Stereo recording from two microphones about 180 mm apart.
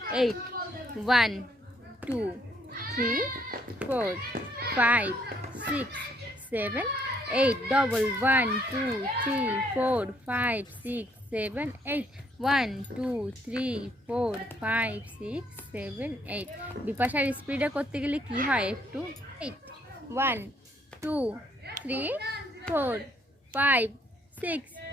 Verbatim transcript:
eight. one, two, three, four, five, six, seven, eight. Double. one, two, three, four, five, six, seven, eight. one, two, three, four, five, six, seven, eight. বিপাশার স্পিডে করতে গেলে কি হয় একটু? eight. one, two, three, four, five, six,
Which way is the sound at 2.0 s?
10° right (ahead or behind).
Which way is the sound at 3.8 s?
10° right (ahead or behind).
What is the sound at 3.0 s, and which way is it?
Speech, 50° right (ahead or behind).